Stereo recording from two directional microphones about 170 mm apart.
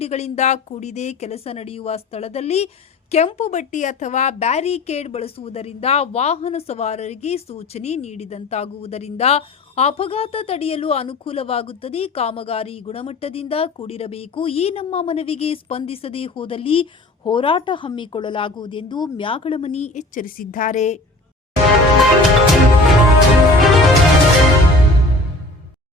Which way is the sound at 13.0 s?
35° left (ahead or behind).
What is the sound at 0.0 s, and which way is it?
Speech, 40° left (ahead or behind).